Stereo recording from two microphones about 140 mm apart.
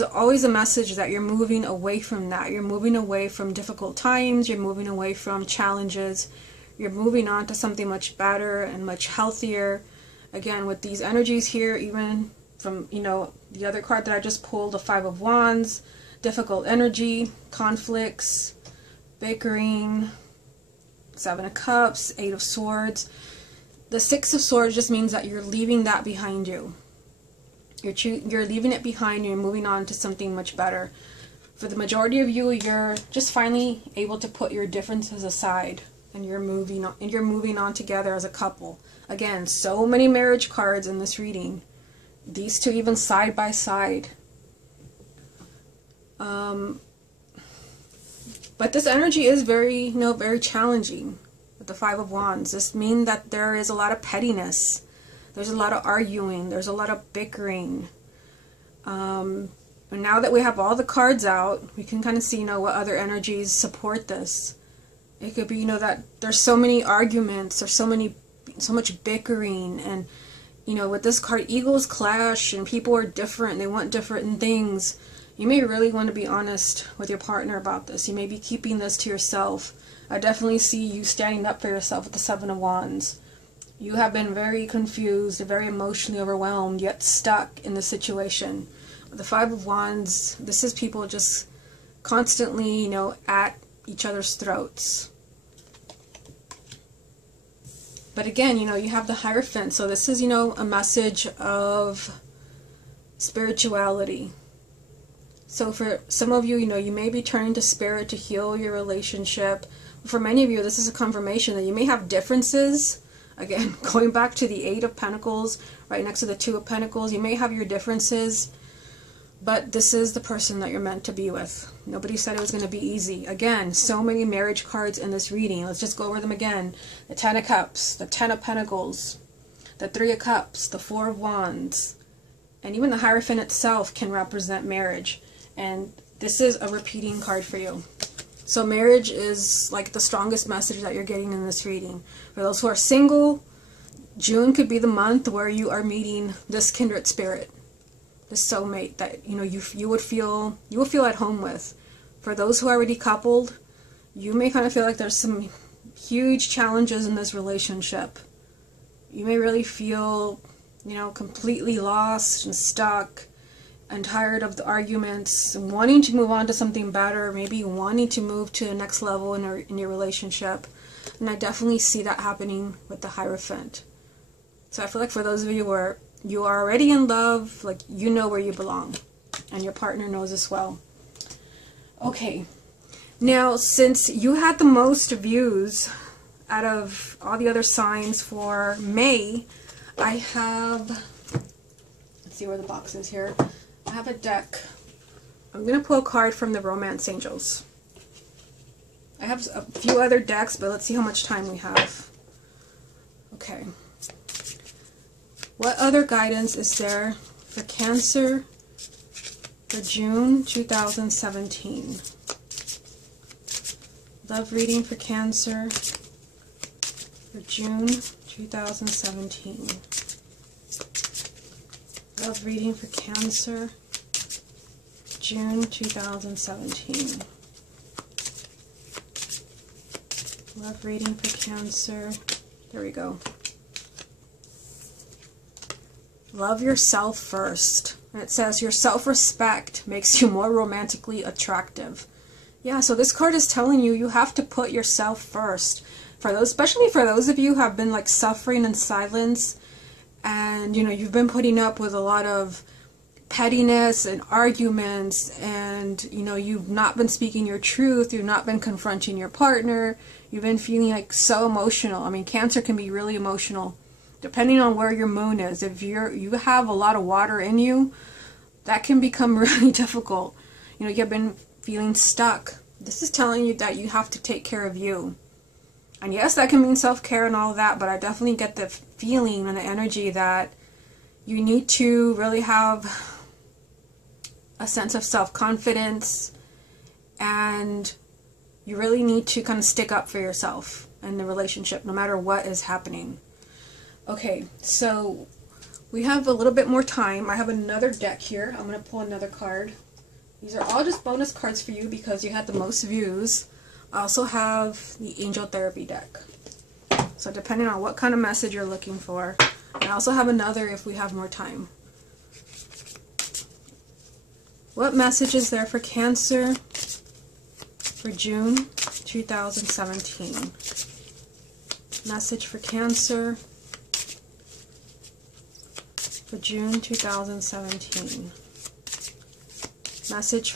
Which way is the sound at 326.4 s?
25° right (ahead or behind).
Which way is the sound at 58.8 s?
25° right (ahead or behind).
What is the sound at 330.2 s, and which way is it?
Speech, 25° right (ahead or behind).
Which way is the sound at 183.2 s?
10° right (ahead or behind).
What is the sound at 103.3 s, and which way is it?
A woman's voice, 30° right (ahead or behind).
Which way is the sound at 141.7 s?
20° right (ahead or behind).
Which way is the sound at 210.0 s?
35° right (ahead or behind).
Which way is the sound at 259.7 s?
20° right (ahead or behind).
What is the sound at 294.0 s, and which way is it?
Speech, 40° right (ahead or behind).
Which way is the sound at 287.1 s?
20° right (ahead or behind).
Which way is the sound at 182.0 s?
35° right (ahead or behind).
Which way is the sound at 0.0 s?
25° right (ahead or behind).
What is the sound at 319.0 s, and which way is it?
Speech, 25° right (ahead or behind).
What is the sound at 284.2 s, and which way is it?
Speech, 25° right (ahead or behind).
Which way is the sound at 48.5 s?
35° right (ahead or behind).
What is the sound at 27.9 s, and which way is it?
A woman's voice, 30° right (ahead or behind).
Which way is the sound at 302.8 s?
20° right (ahead or behind).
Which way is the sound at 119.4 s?
30° right (ahead or behind).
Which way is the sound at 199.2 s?
45° right (ahead or behind).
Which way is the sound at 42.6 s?
30° right (ahead or behind).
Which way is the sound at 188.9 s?
20° right (ahead or behind).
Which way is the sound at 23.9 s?
30° right (ahead or behind).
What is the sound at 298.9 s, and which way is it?
Speech, 55° right (ahead or behind).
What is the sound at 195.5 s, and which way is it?
Speech, 25° right (ahead or behind).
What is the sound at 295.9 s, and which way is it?
Speech, 5° right (ahead or behind).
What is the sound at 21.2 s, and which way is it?
Speech, 30° right (ahead or behind).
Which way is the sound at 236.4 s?
20° right (ahead or behind).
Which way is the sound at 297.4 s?
35° right (ahead or behind).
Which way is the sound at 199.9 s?
25° right (ahead or behind).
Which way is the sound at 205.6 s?
30° right (ahead or behind).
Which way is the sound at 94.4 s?
25° right (ahead or behind).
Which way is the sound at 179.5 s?
30° right (ahead or behind).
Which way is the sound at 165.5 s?
30° right (ahead or behind).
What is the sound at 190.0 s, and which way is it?
Speech, 30° right (ahead or behind).